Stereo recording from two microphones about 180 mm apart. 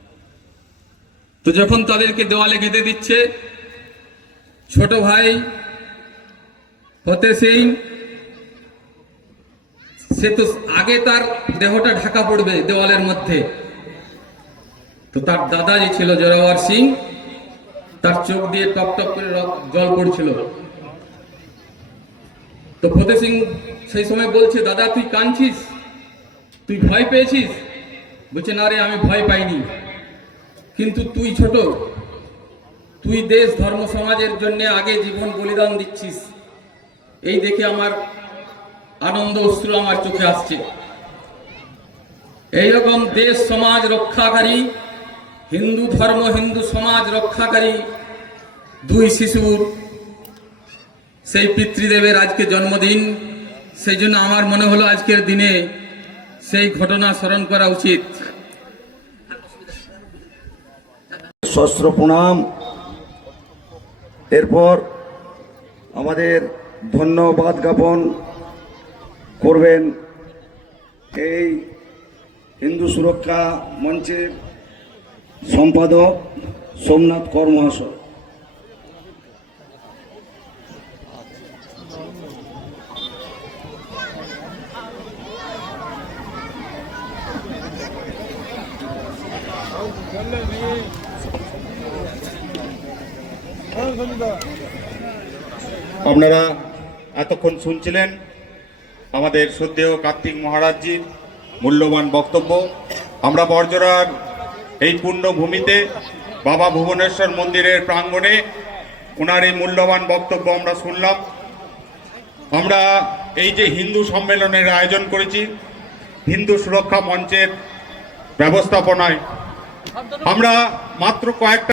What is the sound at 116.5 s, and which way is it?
A man's voice, 15° right (ahead or behind).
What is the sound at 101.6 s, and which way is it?
A man's voice, 35° left (ahead or behind).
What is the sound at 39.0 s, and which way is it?
A man's voice, 90° right.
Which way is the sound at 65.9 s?
Centre (ahead or behind).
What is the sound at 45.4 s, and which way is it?
A man's voice, 90° right.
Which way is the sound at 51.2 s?
80° right.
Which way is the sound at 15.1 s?
75° right (ahead or behind).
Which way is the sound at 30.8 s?
70° right (ahead or behind).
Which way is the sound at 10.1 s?
75° right (ahead or behind).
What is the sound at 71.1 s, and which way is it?
A man's voice, 15° right (ahead or behind).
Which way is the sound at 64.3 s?
10° left (ahead or behind).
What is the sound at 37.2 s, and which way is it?
A man's voice, 80° right.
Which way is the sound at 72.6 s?
30° right (ahead or behind).